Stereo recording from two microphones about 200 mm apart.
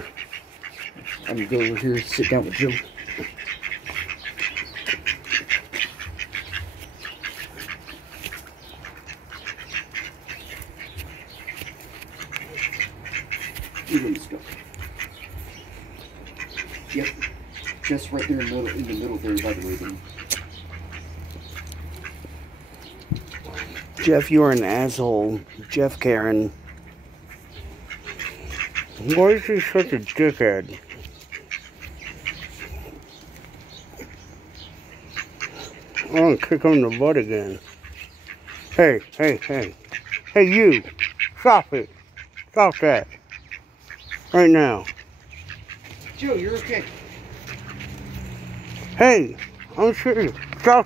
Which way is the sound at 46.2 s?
35° right (ahead or behind).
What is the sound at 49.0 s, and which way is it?
Speech, 5° left (ahead or behind).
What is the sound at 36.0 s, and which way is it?
Speech, centre (ahead or behind).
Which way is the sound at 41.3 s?
15° left (ahead or behind).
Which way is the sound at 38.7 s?
Centre (ahead or behind).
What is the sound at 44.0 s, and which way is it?
Speech, centre (ahead or behind).